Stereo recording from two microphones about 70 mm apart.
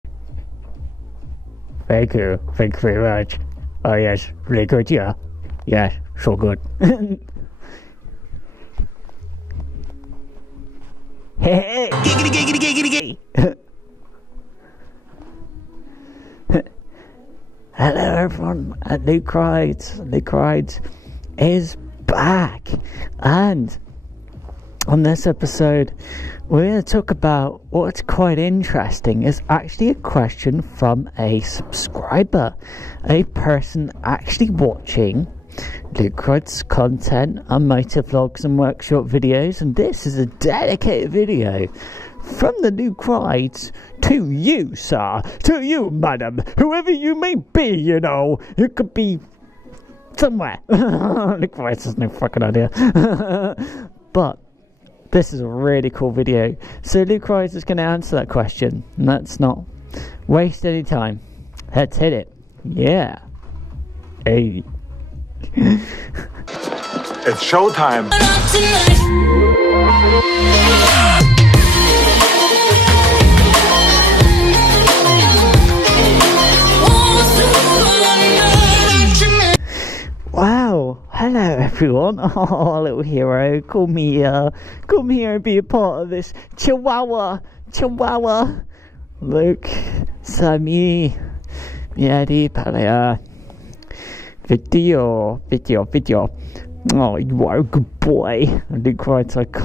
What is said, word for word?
Thank you. Thank you very much. Oh, yes. Really good, yeah. Yes, so good. Hey, hey. Giggity, giggity, giggity, giggity. Hello, everyone. And Luke Cried. Luke Cried is back. And on this episode, we're going to talk about what's quite interesting is actually a question from a subscriber, a person actually watching Luke Cried's content on motor vlogs and workshop videos, and this is a dedicated video from the Luke Cried to you, sir, to you, madam, whoever you may be, you know, you could be somewhere. Luke Cried has no fucking idea. But this is a really cool video. So Luke Cried is going to answer that question. And let's not waste any time. Let's hit it. Yeah. Hey. It's showtime. Wow, hello everyone. Oh, little hero, come here, come here and be a part of this. Chihuahua, Chihuahua. Luke, Sammy, Miedi, Palea. Video, video, video. Oh, you are a good boy. Luke Cried, I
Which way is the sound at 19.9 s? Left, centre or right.
Left.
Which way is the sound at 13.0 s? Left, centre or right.
Left.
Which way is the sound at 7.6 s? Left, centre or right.
Left.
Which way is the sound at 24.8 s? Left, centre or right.
Left.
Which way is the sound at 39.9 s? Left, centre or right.
Left.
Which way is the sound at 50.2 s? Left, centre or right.
Left.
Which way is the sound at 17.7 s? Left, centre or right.
Left.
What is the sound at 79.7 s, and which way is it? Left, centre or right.
Speech, left.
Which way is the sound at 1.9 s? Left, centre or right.
Left.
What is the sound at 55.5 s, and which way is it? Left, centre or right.
Speech, left.